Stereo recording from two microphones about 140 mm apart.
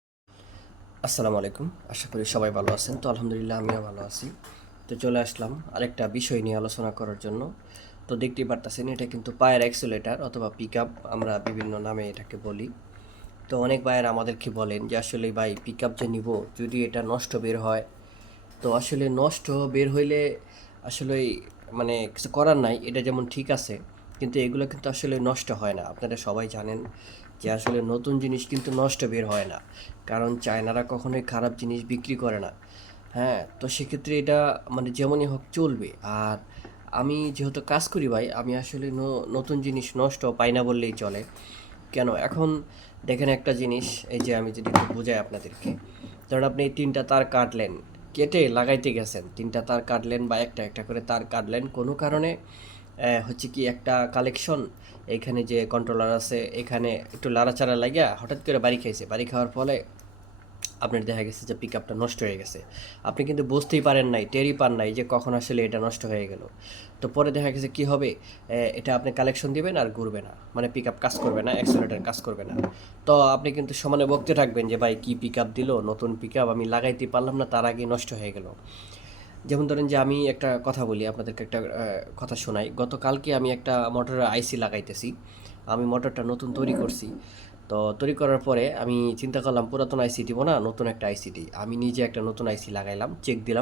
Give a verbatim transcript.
আসসালামু আলাইকুম, আশা করি সবাই ভালো আছেন। তো আলহামদুলিল্লাহ আমিও ভালো আছি। তো চলে আসলাম আরেকটা বিষয় নিয়ে আলোচনা করার জন্য। তো দেখতেই পারতেছেন এটা কিন্তু পায়ের অ্যাক্সেলেটার অথবা পিক আপ, আমরা বিভিন্ন নামে এটাকে বলি। তো অনেক ভাইয়ের আমাদেরকে বলেন যে আসলে ভাই পিক আপ যে নিব, যদি এটা নষ্ট বের হয়, তো আসলে নষ্ট বের হইলে আসলে মানে কিছু করার নাই, এটা যেমন ঠিক আছে, কিন্তু এগুলো কিন্তু আসলে নষ্ট হয় না। আপনারা সবাই জানেন যে আসলে নতুন জিনিস কিন্তু নষ্ট বের হয় না, কারণ চায়নারা কখনোই খারাপ জিনিস বিক্রি করে না। হ্যাঁ, তো সেক্ষেত্রে এটা মানে যেমনই হোক চলবে। আর আমি যেহেতু কাজ করি ভাই, আমি আসলে নতুন জিনিস নষ্ট পাই না বললেই চলে। কেন, এখন দেখেন একটা জিনিস, এই যে আমি যদি একটু বোঝাই আপনাদেরকে, ধরুন আপনি তিনটা তার কাটলেন, কেটে লাগাইতে গেছেন, তিনটা তার কাটলেন বা একটা একটা করে তার কাটলেন, কোনো কারণে হচ্ছে কি একটা কালেকশন এইখানে যে কন্ট্রোলার আছে এখানে একটু লাড়াচাড়া লাগিয়া হঠাৎ করে বাড়ি খাইছে, বাড়ি খাওয়ার ফলে আপনার দেখা গেছে যে পিক আপটা নষ্ট হয়ে গেছে। আপনি কিন্তু বুঝতেই পারেন নাই, টেরই পান নাই যে কখন আসলে এটা নষ্ট হয়ে গেল। তো পরে দেখা গেছে কী হবে, এটা আপনি কালেকশন দিবেন আর ঘুরবে না, মানে পিক আপ কাজ করবে না, অ্যাক্সেলেটার কাজ করবে না। তো আপনি কিন্তু সমানে বকতে থাকবেন যে ভাই কী পিক আপ দিল, নতুন পিক আপ আমি লাগাইতে পারলাম না, তার আগেই নষ্ট হয়ে গেল। যেমন ধরেন যে আমি একটা কথা বলি আপনাদেরকে, একটা কথা শোনাই। গতকালকে আমি একটা মোটরের আইসি লাগাইতেছি, আমি মোটরটা নতুন তৈরি করছি। তো তৈরি করার পরে আমি চিন্তা করলাম পুরাতন আইসি দিব না, নতুন একটা আইসি দিই। আমি নিজে একটা নতুন আইসি লাগাইলাম, চেক দিলাম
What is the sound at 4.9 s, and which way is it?
Speech, 70° right (ahead or behind).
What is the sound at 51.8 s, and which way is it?
Speech, 70° right (ahead or behind).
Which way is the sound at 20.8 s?
50° right (ahead or behind).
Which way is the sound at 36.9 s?
70° right (ahead or behind).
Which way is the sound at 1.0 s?
55° right (ahead or behind).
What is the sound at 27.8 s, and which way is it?
Speech, 55° right (ahead or behind).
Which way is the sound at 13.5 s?
60° right (ahead or behind).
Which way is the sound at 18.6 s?
60° right (ahead or behind).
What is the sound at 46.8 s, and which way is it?
Speech, 55° right (ahead or behind).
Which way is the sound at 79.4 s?
55° right (ahead or behind).